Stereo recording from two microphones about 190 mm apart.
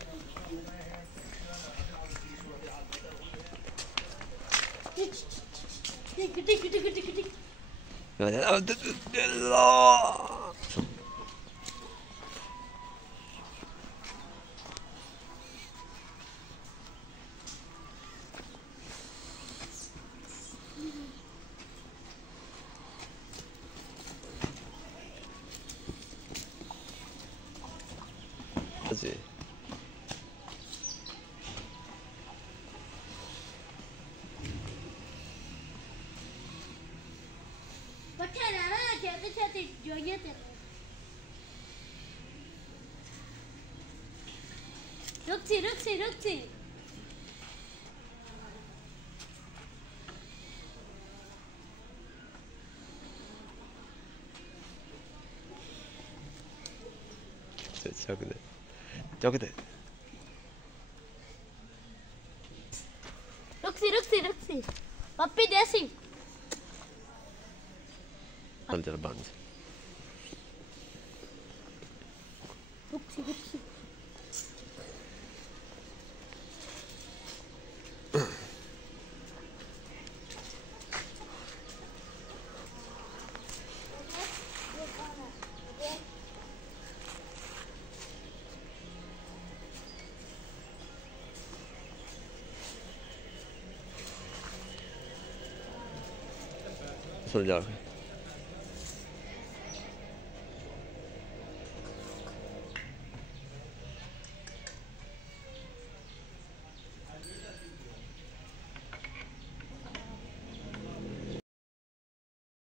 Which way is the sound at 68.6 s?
Centre (ahead or behind).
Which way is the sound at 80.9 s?
10° right (ahead or behind).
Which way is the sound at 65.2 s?
5° left (ahead or behind).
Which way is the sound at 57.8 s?
10° left (ahead or behind).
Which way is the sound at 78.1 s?
15° left (ahead or behind).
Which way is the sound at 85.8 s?
15° left (ahead or behind).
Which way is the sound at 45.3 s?
35° left (ahead or behind).